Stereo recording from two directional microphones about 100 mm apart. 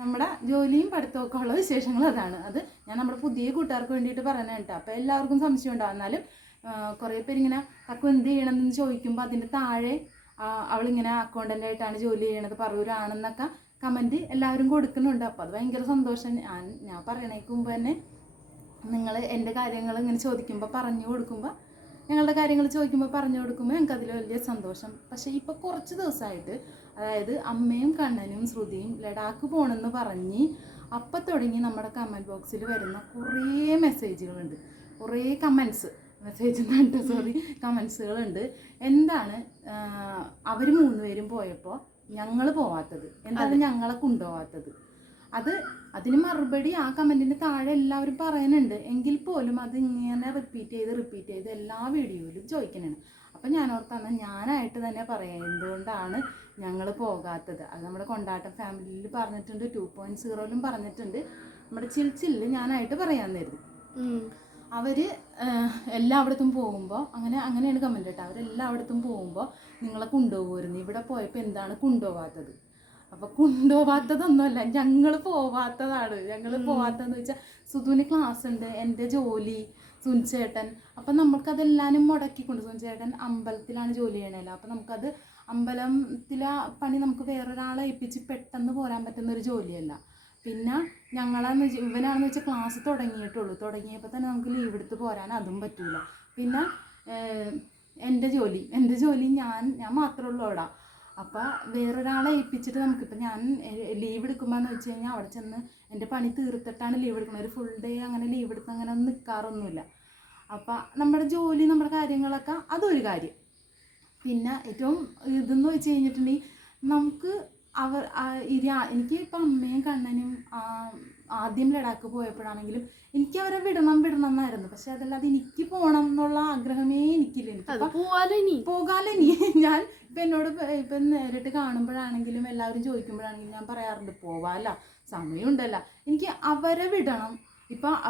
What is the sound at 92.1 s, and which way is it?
A woman's voice, 35° right (ahead or behind).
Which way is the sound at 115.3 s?
35° right (ahead or behind).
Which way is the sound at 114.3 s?
35° right (ahead or behind).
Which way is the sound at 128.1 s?
10° right (ahead or behind).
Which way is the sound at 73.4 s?
40° right (ahead or behind).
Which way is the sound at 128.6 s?
35° right (ahead or behind).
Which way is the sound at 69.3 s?
40° right (ahead or behind).